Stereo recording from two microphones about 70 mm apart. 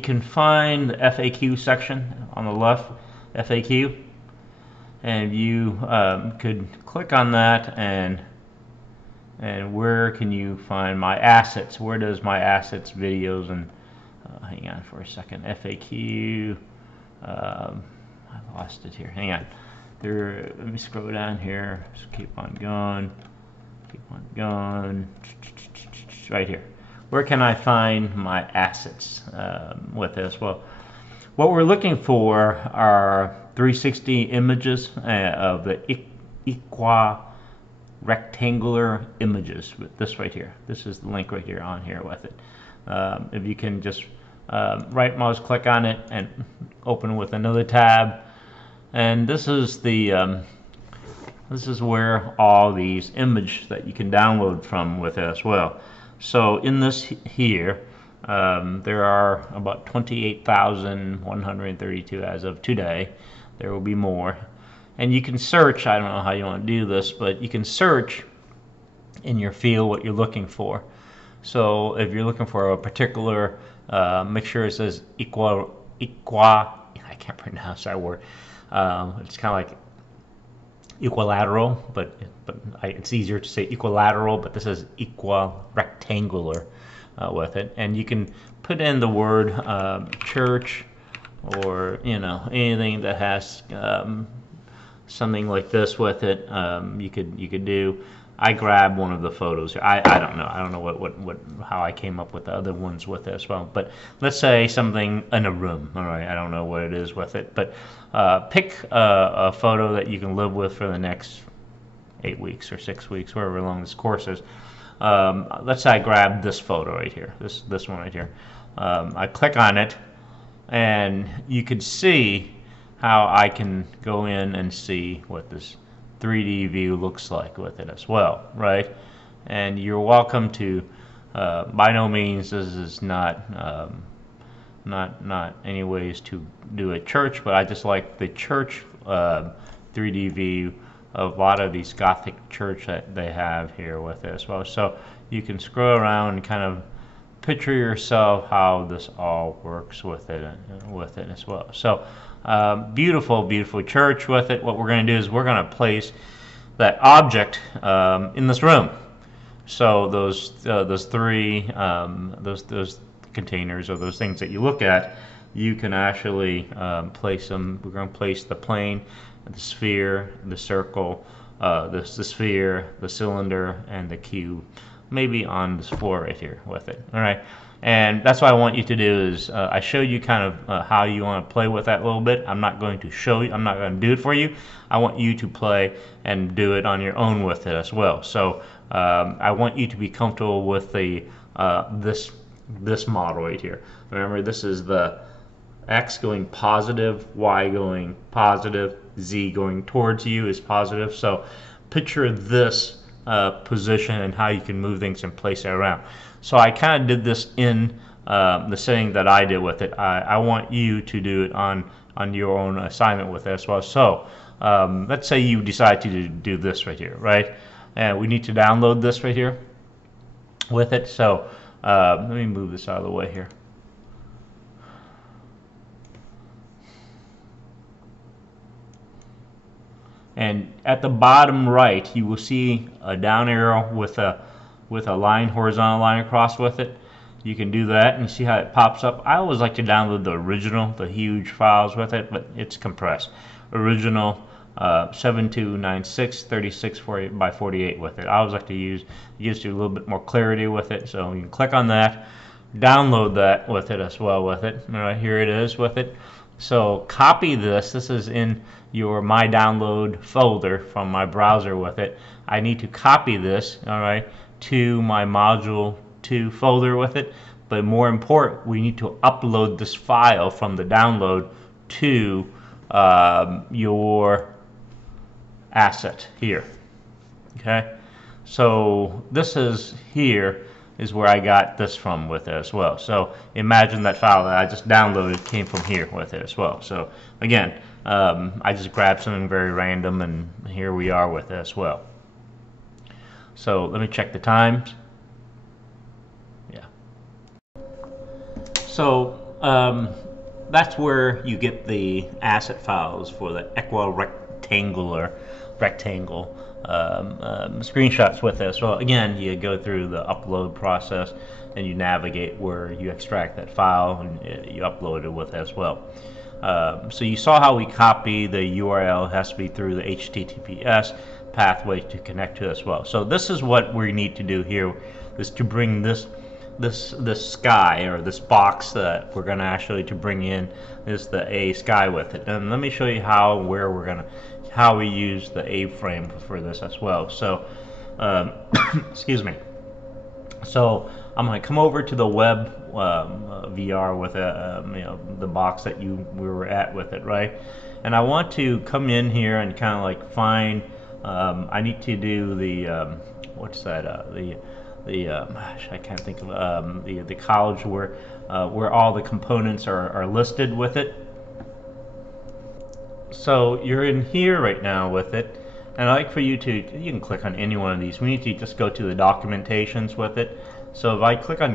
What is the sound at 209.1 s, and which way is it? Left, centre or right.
Speech, centre.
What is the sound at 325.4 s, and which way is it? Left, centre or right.
Speech, centre.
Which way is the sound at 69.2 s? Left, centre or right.
Centre.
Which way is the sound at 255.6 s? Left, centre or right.
Centre.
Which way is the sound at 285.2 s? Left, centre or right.
Left.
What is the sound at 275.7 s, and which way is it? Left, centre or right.
Speech, centre.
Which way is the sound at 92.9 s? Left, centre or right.
Centre.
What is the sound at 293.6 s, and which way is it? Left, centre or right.
Speech, centre.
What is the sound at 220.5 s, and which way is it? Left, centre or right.
Speech, centre.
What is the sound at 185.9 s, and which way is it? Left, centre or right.
Speech, centre.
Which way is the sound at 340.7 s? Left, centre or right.
Centre.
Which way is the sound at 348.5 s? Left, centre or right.
Centre.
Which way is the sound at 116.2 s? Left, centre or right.
Centre.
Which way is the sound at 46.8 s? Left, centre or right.
Centre.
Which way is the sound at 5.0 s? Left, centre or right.
Centre.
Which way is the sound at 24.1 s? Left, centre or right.
Left.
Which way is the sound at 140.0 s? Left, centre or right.
Centre.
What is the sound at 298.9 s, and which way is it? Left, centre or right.
A man's voice, centre.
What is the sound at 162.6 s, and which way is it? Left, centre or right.
Speech, centre.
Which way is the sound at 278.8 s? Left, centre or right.
Centre.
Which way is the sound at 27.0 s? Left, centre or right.
Left.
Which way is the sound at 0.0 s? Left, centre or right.
Centre.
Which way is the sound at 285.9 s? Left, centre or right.
Centre.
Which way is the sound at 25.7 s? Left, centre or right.
Left.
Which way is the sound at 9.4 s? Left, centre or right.
Centre.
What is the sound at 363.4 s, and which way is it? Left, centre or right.
Speech, centre.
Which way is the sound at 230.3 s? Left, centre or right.
Centre.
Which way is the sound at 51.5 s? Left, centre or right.
Centre.